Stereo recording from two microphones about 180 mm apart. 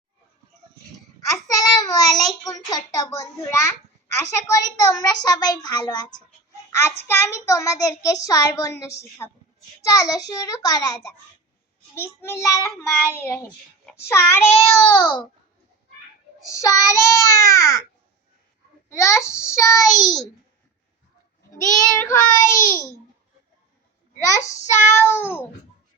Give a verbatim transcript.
আসসালামু আলাইকুম ছোট্ট বন্ধুরা, আশা করি তোমরা সবাই ভালো আছো। আজকে আমি তোমাদেরকে স্বরবর্ণ শেখাবো। চলো শুরু করা যাক। বিসমিল্লাহির রহমানির রহিম। স্বরে ও, স্বরে আ, রস্বই, দীর্ঘই, রস্বাউ,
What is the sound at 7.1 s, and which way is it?
A child's voice, 15° left (ahead or behind).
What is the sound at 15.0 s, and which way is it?
Babbling, 20° left (ahead or behind).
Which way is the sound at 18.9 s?
15° left (ahead or behind).